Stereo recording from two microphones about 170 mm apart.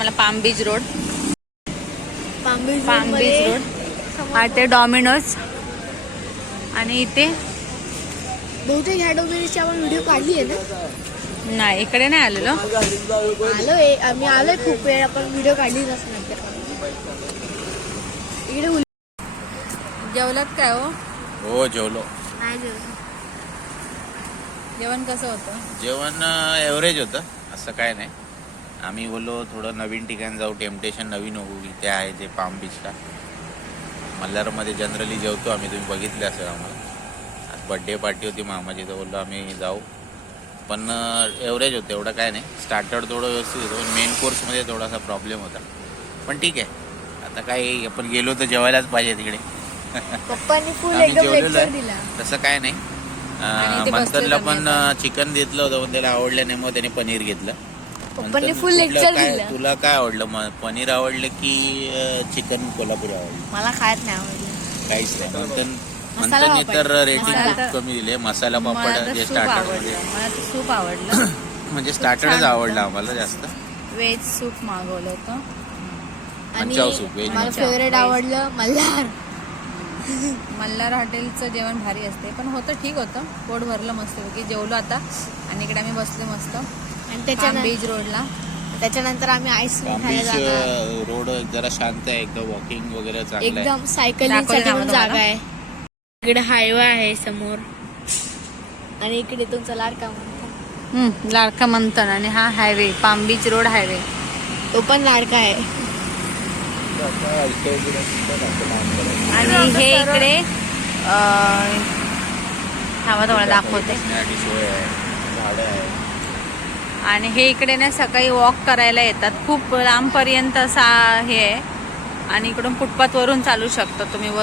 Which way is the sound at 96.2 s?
75° right (ahead or behind).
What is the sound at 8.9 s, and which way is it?
A woman's voice, 55° left (ahead or behind).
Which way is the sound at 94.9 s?
35° right (ahead or behind).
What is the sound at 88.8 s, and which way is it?
A woman's voice, 10° right (ahead or behind).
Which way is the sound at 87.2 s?
45° right (ahead or behind).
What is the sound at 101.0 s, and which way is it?
A woman's voice, 30° right (ahead or behind).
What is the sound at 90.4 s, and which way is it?
Speech, 40° left (ahead or behind).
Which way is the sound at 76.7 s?
30° left (ahead or behind).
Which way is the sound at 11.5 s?
10° left (ahead or behind).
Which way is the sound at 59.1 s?
55° left (ahead or behind).